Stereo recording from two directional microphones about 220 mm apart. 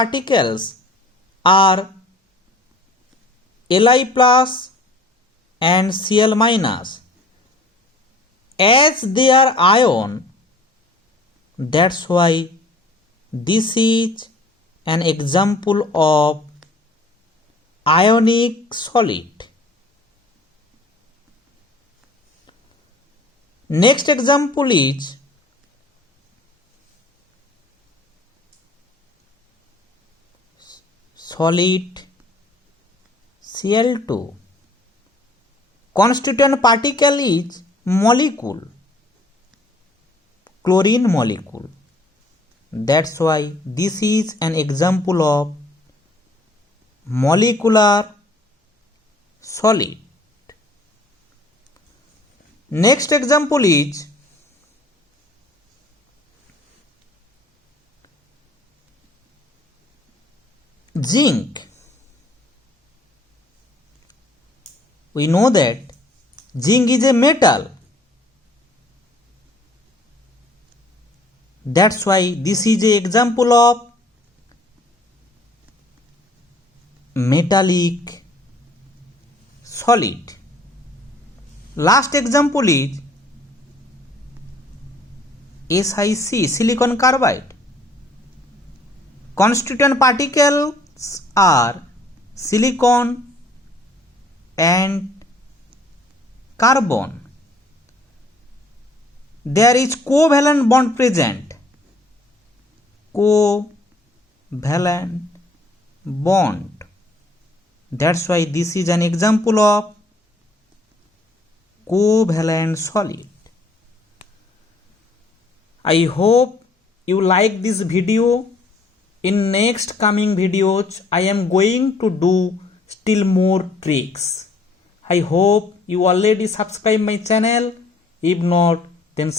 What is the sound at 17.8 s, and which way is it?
Speech, 25° left (ahead or behind).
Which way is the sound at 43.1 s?
15° left (ahead or behind).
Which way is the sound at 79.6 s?
15° left (ahead or behind).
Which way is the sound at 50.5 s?
15° left (ahead or behind).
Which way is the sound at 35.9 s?
15° left (ahead or behind).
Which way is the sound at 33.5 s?
20° left (ahead or behind).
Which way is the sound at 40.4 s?
20° left (ahead or behind).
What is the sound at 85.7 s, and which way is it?
Speech, 15° left (ahead or behind).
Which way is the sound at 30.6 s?
20° left (ahead or behind).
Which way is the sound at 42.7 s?
15° left (ahead or behind).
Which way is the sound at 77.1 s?
15° left (ahead or behind).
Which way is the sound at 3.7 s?
25° left (ahead or behind).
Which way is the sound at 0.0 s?
20° left (ahead or behind).